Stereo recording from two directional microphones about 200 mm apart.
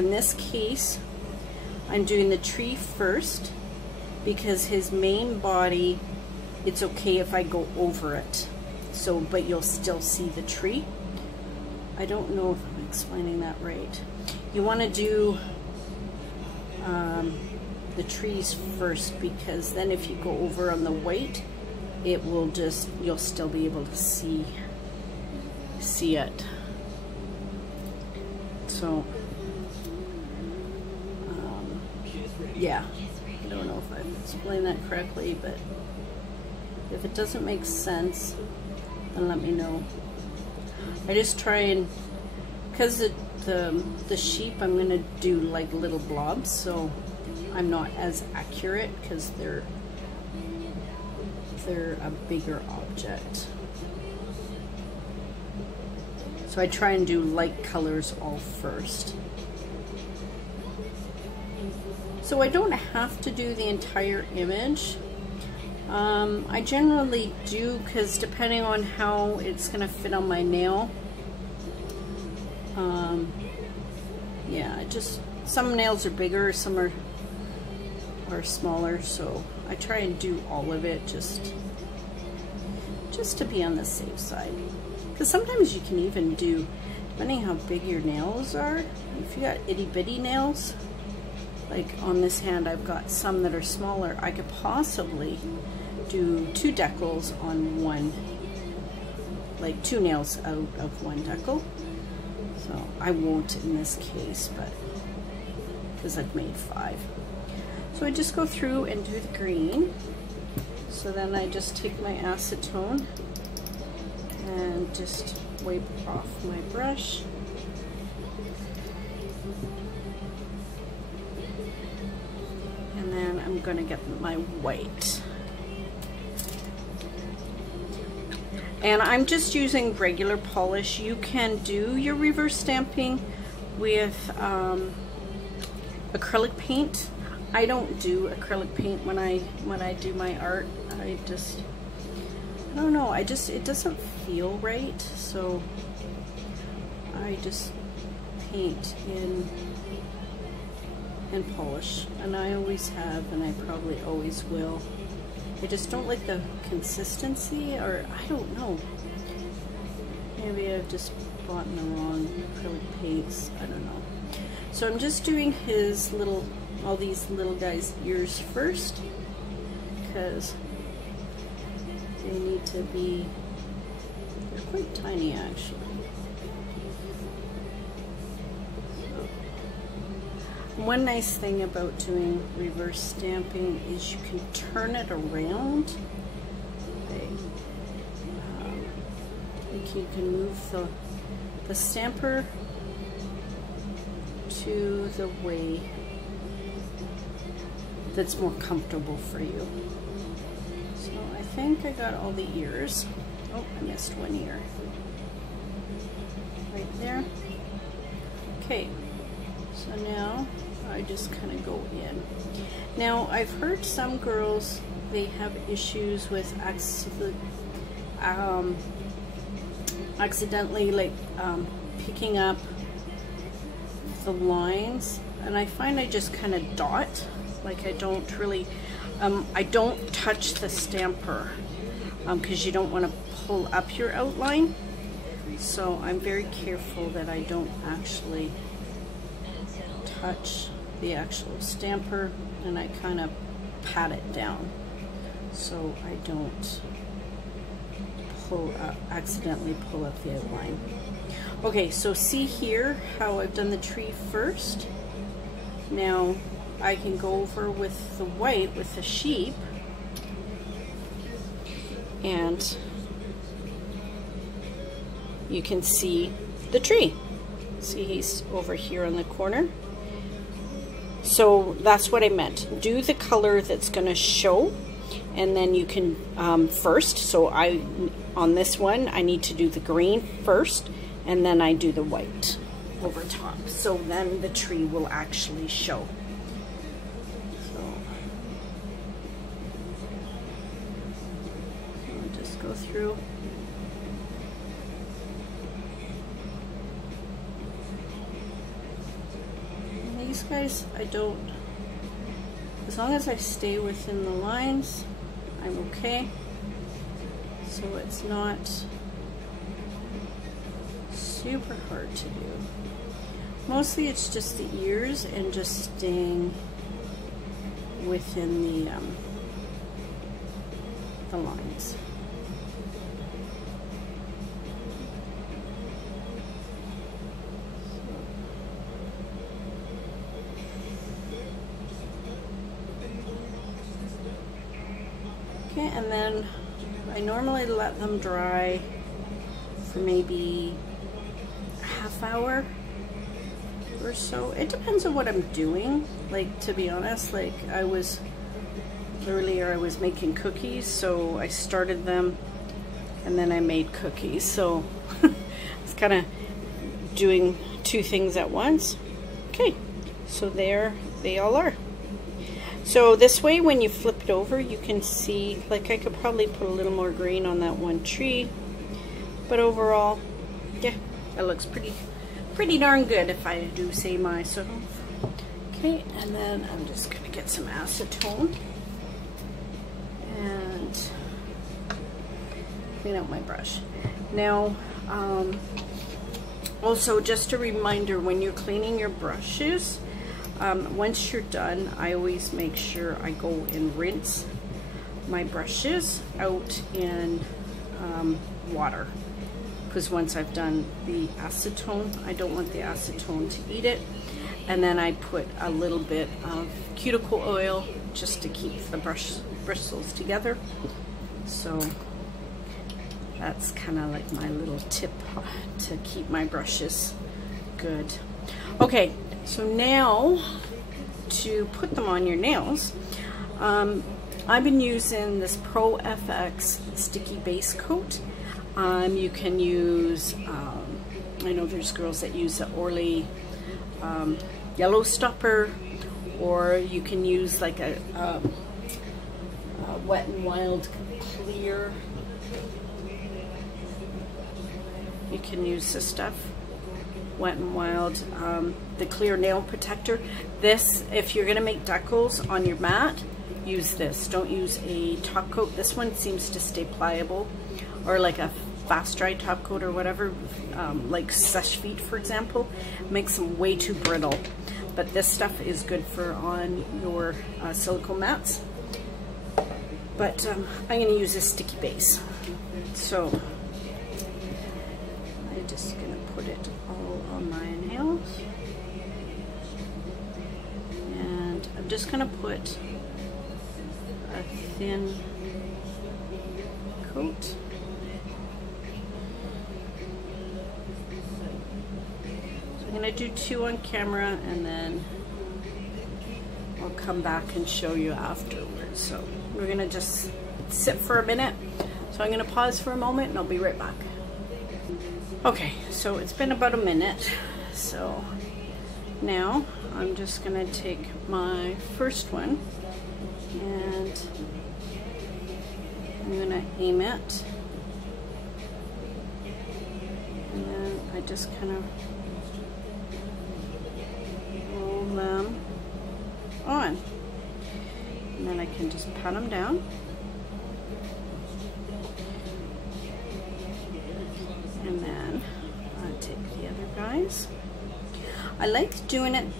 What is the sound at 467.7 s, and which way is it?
A woman's voice, 15° left (ahead or behind).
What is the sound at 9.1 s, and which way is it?
A woman's voice, 20° left (ahead or behind).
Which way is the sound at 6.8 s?
15° left (ahead or behind).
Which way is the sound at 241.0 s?
20° left (ahead or behind).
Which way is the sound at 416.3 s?
10° left (ahead or behind).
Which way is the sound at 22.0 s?
20° left (ahead or behind).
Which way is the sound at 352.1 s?
Centre (ahead or behind).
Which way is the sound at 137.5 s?
15° right (ahead or behind).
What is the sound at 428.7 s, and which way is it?
Speech, 5° left (ahead or behind).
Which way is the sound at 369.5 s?
5° left (ahead or behind).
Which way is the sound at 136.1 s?
Centre (ahead or behind).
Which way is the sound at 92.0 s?
15° left (ahead or behind).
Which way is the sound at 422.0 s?
5° left (ahead or behind).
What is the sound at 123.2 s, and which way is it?
Speech, 5° left (ahead or behind).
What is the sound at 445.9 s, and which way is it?
A woman's voice, 5° left (ahead or behind).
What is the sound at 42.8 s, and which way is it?
A woman's voice, 15° left (ahead or behind).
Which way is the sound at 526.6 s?
10° left (ahead or behind).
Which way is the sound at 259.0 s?
5° left (ahead or behind).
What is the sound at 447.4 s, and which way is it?
A woman's voice, 10° left (ahead or behind).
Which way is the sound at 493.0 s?
10° left (ahead or behind).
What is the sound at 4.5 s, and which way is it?
A woman's voice, 15° left (ahead or behind).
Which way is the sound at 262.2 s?
5° right (ahead or behind).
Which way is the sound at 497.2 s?
10° left (ahead or behind).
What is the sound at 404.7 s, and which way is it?
A man's voice, 5° left (ahead or behind).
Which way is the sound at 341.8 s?
15° left (ahead or behind).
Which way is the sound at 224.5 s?
20° left (ahead or behind).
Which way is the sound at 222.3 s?
20° left (ahead or behind).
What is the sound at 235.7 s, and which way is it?
Speech, 5° left (ahead or behind).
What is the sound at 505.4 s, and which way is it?
A woman's voice, centre (ahead or behind).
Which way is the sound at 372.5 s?
5° right (ahead or behind).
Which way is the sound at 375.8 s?
15° left (ahead or behind).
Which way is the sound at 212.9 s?
20° left (ahead or behind).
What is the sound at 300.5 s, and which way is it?
A woman's voice, 20° left (ahead or behind).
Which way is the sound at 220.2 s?
20° left (ahead or behind).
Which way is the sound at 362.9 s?
Centre (ahead or behind).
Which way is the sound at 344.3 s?
15° left (ahead or behind).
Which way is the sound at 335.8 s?
15° left (ahead or behind).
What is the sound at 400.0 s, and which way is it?
Speech, centre (ahead or behind).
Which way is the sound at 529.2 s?
5° left (ahead or behind).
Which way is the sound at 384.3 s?
10° right (ahead or behind).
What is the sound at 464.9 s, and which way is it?
A woman's voice, 10° left (ahead or behind).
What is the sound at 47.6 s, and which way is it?
Speech, 20° left (ahead or behind).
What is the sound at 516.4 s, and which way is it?
Speech, 10° left (ahead or behind).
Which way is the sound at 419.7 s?
15° left (ahead or behind).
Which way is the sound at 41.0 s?
20° left (ahead or behind).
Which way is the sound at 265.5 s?
Centre (ahead or behind).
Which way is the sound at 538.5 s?
15° left (ahead or behind).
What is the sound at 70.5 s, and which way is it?
A woman's voice, 20° left (ahead or behind).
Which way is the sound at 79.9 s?
15° left (ahead or behind).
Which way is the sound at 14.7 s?
20° left (ahead or behind).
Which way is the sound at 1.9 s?
15° left (ahead or behind).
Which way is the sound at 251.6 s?
15° left (ahead or behind).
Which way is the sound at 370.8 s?
10° left (ahead or behind).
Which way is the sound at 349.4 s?
15° left (ahead or behind).